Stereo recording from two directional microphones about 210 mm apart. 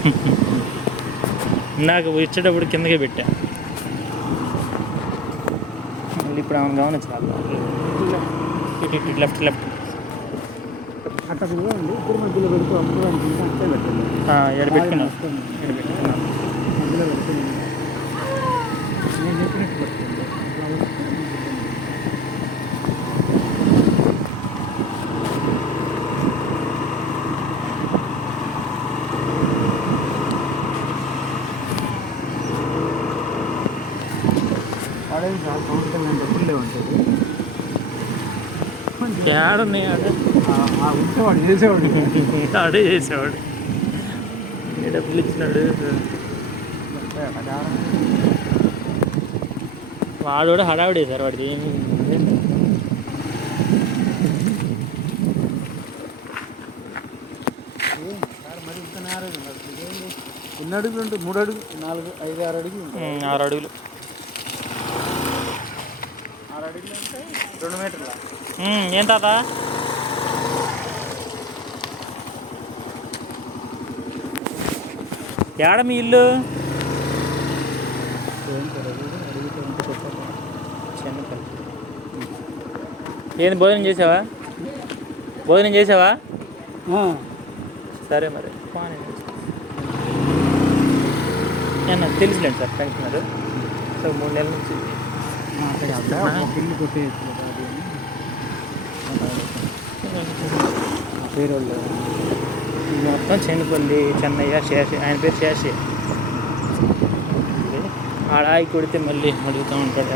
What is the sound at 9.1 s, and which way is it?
Speech, 45° right (ahead or behind).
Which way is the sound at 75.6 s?
50° right (ahead or behind).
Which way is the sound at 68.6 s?
35° right (ahead or behind).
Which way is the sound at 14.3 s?
50° right (ahead or behind).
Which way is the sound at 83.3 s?
55° right (ahead or behind).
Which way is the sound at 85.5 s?
55° right (ahead or behind).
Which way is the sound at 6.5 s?
50° right (ahead or behind).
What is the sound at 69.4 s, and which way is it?
Vehicle, 25° left (ahead or behind).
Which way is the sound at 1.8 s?
40° right (ahead or behind).